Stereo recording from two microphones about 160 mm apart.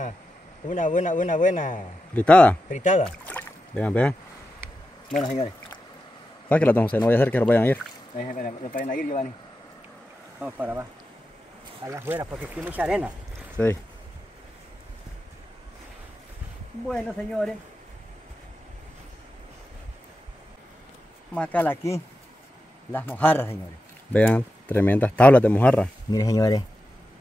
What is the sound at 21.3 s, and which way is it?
Speech, 10° left (ahead or behind).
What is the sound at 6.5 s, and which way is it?
Speech, 10° left (ahead or behind).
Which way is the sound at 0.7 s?
50° left (ahead or behind).